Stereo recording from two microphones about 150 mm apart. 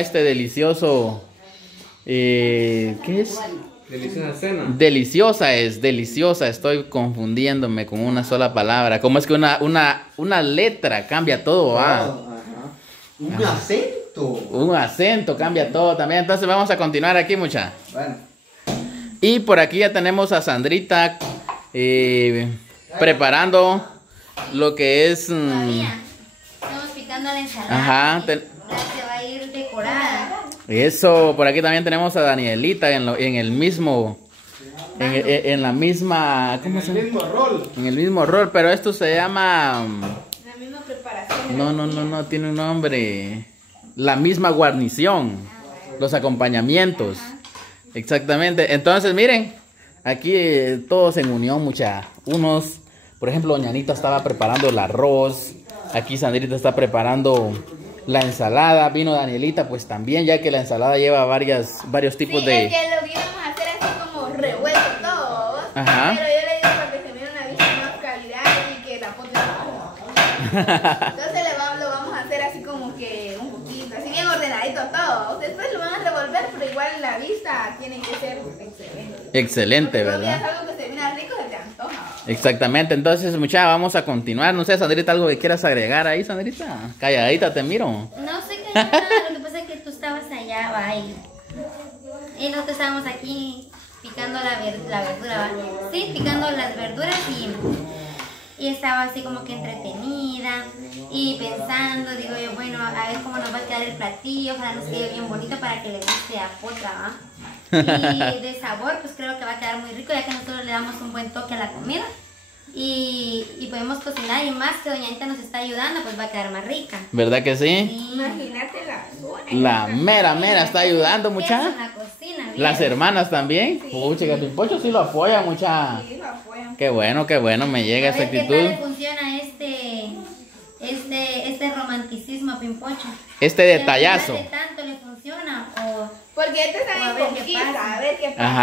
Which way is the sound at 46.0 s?
25° left (ahead or behind).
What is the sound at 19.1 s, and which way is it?
Speech, centre (ahead or behind).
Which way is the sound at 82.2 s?
10° left (ahead or behind).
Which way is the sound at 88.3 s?
5° right (ahead or behind).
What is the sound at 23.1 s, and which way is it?
Speech, centre (ahead or behind).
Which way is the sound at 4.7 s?
5° left (ahead or behind).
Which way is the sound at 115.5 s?
10° right (ahead or behind).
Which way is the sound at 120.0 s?
25° left (ahead or behind).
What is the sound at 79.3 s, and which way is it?
Speech, 10° left (ahead or behind).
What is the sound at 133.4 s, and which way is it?
A woman's voice, 5° left (ahead or behind).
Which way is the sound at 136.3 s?
20° left (ahead or behind).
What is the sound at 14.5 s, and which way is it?
Speech, 15° left (ahead or behind).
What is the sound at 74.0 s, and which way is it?
A woman's voice, 15° left (ahead or behind).